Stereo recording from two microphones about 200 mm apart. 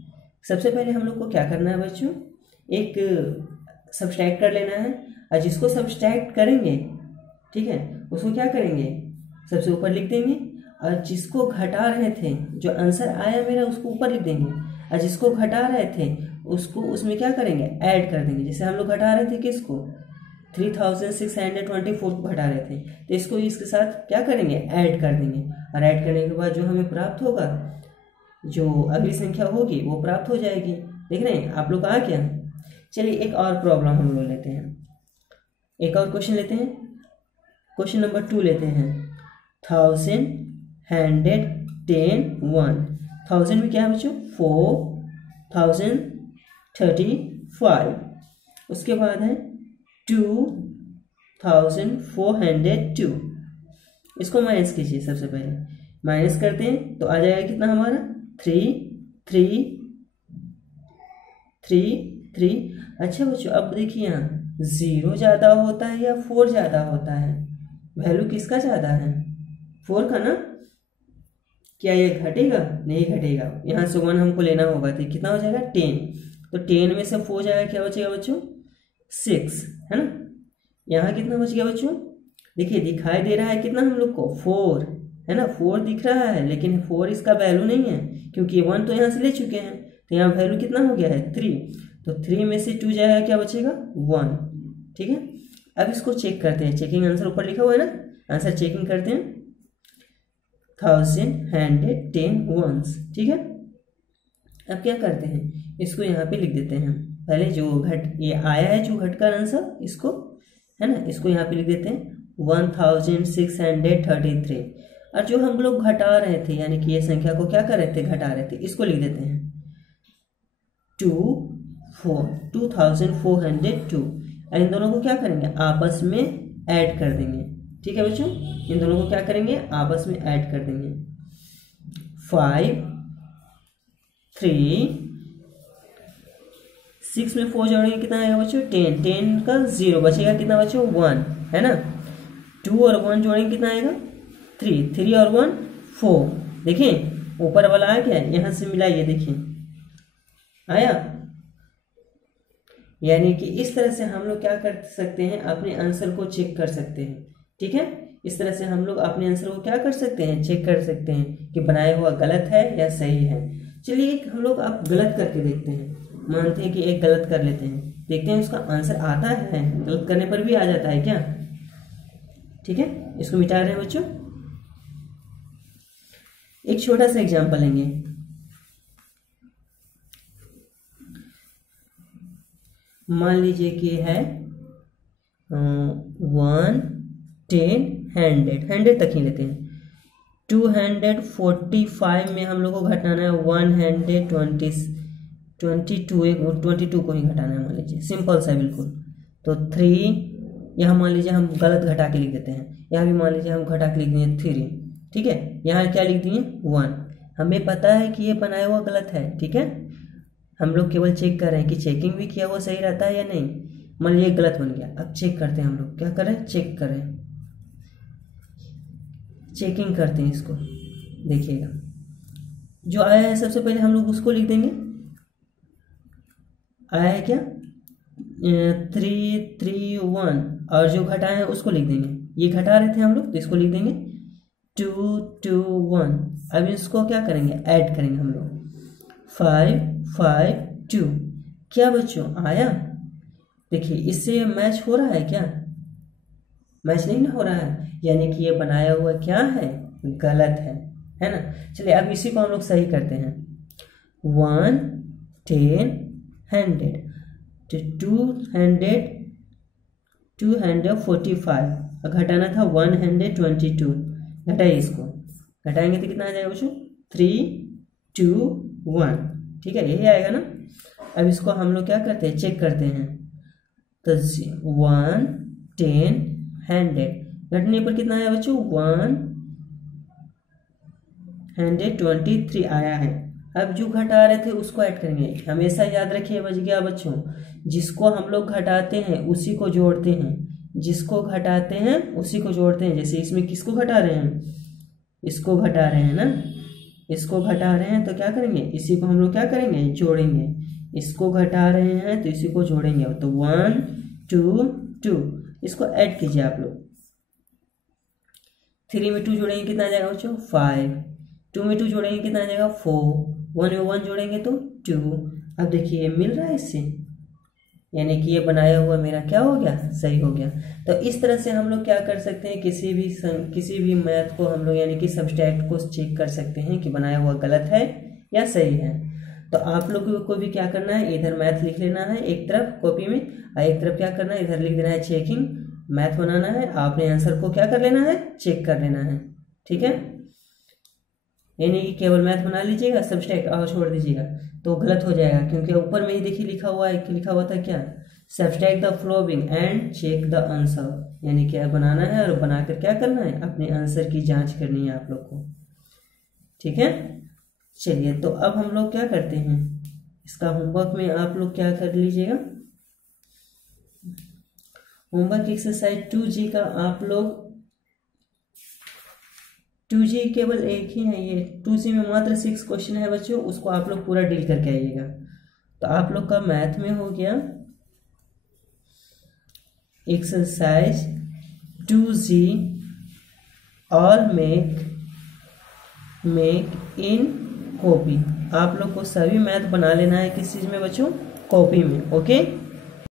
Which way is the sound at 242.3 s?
10° right (ahead or behind).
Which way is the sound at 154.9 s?
5° right (ahead or behind).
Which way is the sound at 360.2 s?
10° right (ahead or behind).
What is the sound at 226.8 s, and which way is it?
A woman's voice, 15° right (ahead or behind).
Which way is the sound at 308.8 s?
10° right (ahead or behind).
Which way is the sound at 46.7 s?
10° right (ahead or behind).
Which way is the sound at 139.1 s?
10° right (ahead or behind).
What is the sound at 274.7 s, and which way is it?
Speech, 15° right (ahead or behind).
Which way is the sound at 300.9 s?
5° right (ahead or behind).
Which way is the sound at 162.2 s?
5° right (ahead or behind).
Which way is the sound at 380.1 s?
15° right (ahead or behind).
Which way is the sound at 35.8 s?
10° right (ahead or behind).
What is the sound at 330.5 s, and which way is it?
Speech, 15° right (ahead or behind).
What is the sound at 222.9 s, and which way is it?
Speech, 20° right (ahead or behind).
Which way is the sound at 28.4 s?
10° right (ahead or behind).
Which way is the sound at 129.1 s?
5° right (ahead or behind).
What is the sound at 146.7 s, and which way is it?
Speech, 5° right (ahead or behind).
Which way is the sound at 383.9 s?
15° right (ahead or behind).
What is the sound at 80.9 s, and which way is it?
Speech, 10° right (ahead or behind).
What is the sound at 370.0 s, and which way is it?
Speech, 20° right (ahead or behind).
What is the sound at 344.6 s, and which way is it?
A man's voice, 20° right (ahead or behind).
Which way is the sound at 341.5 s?
10° right (ahead or behind).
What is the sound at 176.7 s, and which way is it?
Speech, 15° right (ahead or behind).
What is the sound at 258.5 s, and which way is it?
Speech, 15° right (ahead or behind).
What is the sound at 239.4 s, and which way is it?
Speech, 15° right (ahead or behind).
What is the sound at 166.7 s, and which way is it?
Speech, 15° right (ahead or behind).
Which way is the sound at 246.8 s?
15° right (ahead or behind).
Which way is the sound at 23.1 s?
10° right (ahead or behind).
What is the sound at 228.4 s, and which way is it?
Speech, 20° right (ahead or behind).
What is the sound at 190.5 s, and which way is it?
A man's voice, 20° right (ahead or behind).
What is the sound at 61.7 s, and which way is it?
Speech, 5° right (ahead or behind).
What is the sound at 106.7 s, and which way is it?
Speech, 10° right (ahead or behind).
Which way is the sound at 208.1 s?
10° right (ahead or behind).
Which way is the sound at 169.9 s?
15° right (ahead or behind).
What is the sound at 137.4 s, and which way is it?
Speech, 10° right (ahead or behind).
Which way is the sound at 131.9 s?
5° right (ahead or behind).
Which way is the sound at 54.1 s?
5° right (ahead or behind).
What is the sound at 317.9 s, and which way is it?
A man's voice, 5° right (ahead or behind).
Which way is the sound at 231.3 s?
15° right (ahead or behind).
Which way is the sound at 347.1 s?
20° right (ahead or behind).